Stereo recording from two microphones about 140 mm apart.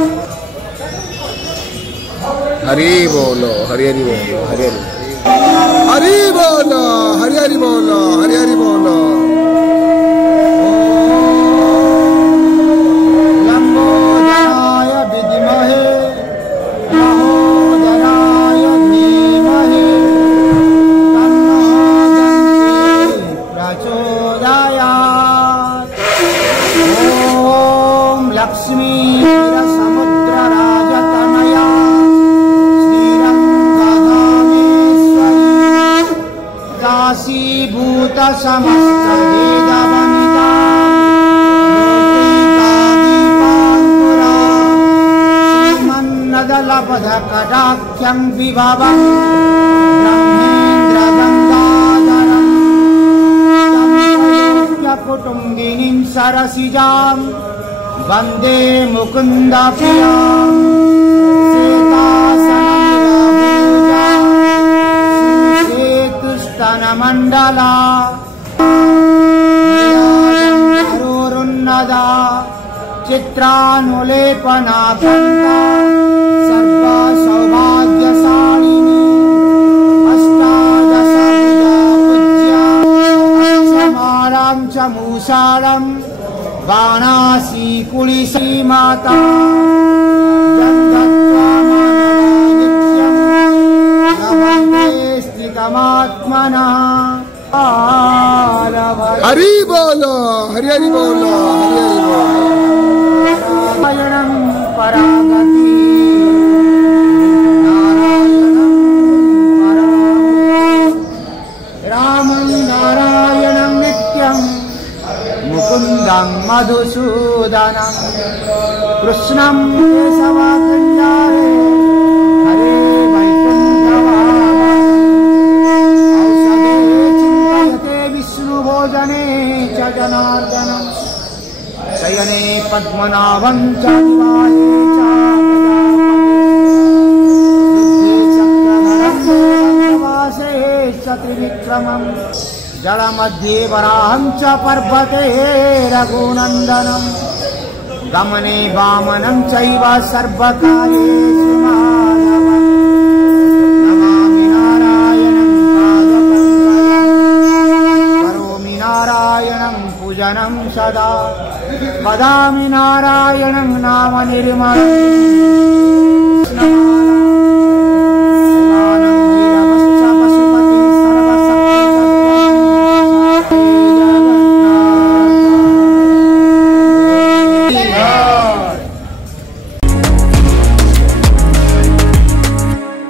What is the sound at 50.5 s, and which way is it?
Shofar, 10° right (ahead or behind).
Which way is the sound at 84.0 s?
30° left (ahead or behind).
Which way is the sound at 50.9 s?
25° left (ahead or behind).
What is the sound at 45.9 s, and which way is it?
Music, 25° left (ahead or behind).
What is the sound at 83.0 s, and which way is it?
Shofar, 20° right (ahead or behind).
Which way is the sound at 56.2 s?
30° left (ahead or behind).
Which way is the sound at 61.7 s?
25° left (ahead or behind).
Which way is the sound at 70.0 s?
25° left (ahead or behind).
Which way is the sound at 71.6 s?
25° left (ahead or behind).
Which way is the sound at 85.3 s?
30° left (ahead or behind).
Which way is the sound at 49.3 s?
Centre (ahead or behind).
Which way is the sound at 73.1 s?
25° left (ahead or behind).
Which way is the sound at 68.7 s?
5° left (ahead or behind).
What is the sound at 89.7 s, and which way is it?
Shofar, 10° right (ahead or behind).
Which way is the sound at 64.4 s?
Centre (ahead or behind).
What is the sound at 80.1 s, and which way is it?
Shofar, 25° left (ahead or behind).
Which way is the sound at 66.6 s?
30° left (ahead or behind).